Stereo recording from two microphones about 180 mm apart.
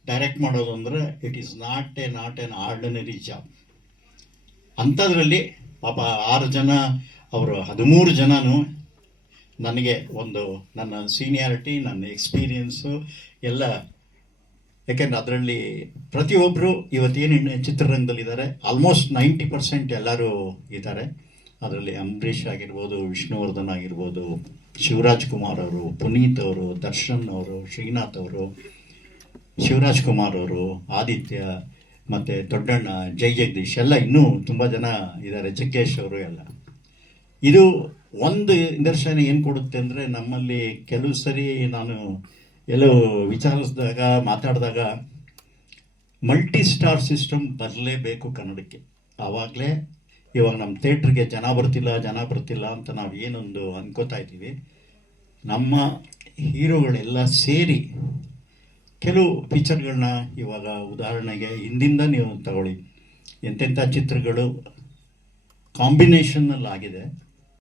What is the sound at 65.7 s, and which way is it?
A man's voice, 70° left (ahead or behind).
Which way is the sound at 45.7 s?
70° left (ahead or behind).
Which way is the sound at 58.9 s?
70° left (ahead or behind).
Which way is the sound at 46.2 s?
70° left (ahead or behind).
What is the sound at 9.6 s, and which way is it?
Speech, 50° left (ahead or behind).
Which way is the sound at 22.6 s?
65° left (ahead or behind).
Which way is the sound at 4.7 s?
55° left (ahead or behind).